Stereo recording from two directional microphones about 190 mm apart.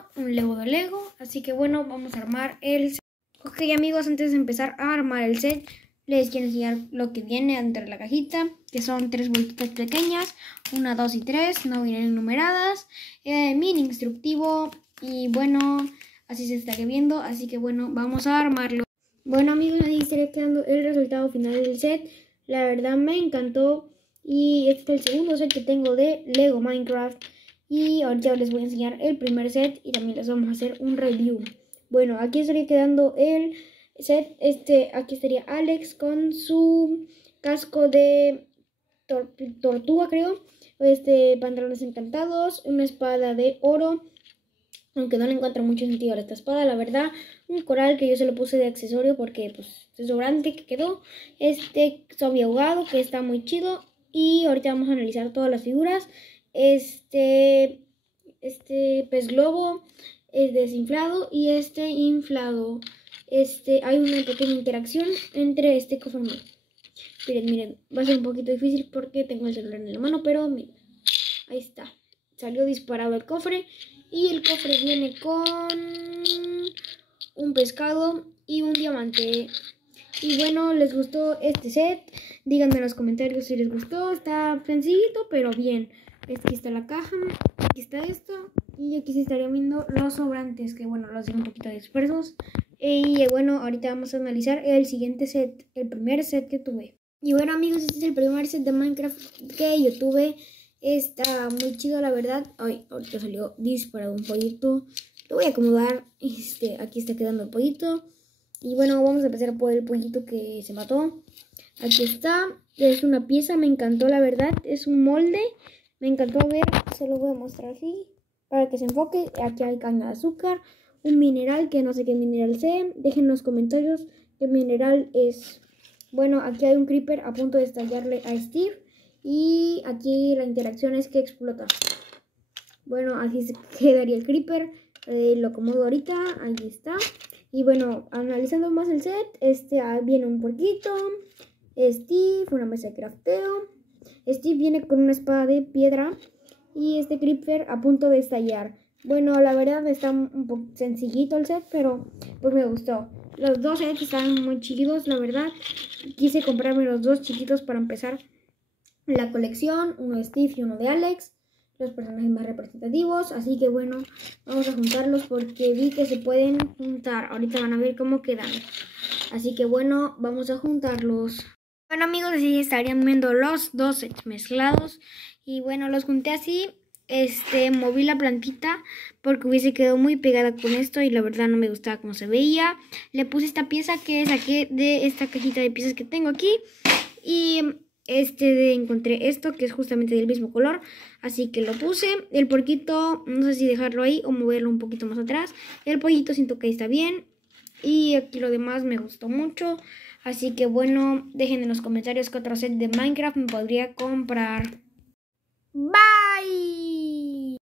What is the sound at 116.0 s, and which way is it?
Speech, 5° right (ahead or behind).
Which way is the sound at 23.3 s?
15° right (ahead or behind).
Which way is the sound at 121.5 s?
25° right (ahead or behind).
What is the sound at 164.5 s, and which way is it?
Speech, 35° right (ahead or behind).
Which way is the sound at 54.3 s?
5° right (ahead or behind).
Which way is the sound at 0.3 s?
Centre (ahead or behind).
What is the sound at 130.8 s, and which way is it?
Speech, 90° right.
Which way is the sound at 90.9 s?
10° right (ahead or behind).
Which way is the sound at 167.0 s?
20° right (ahead or behind).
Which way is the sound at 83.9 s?
30° right (ahead or behind).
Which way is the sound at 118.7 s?
Centre (ahead or behind).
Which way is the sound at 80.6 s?
10° right (ahead or behind).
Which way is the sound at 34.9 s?
10° right (ahead or behind).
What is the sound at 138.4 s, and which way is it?
A woman's voice, 25° right (ahead or behind).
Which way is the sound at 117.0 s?
20° left (ahead or behind).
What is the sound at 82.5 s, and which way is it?
A woman's voice, 5° right (ahead or behind).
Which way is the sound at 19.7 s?
25° right (ahead or behind).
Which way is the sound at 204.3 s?
5° right (ahead or behind).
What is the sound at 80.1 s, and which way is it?
Speech, 35° right (ahead or behind).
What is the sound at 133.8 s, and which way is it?
Speech, 25° right (ahead or behind).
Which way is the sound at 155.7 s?
35° right (ahead or behind).